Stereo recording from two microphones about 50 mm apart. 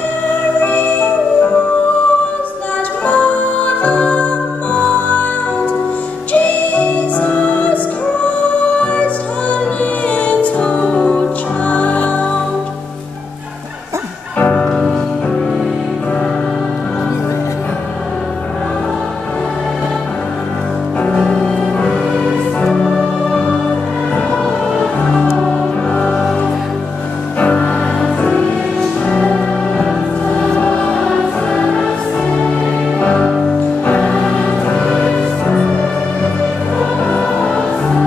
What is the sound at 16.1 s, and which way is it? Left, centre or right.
Music, centre.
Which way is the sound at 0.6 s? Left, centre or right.
Left.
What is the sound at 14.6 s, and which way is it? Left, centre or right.
Music, centre.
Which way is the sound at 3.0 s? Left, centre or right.
Left.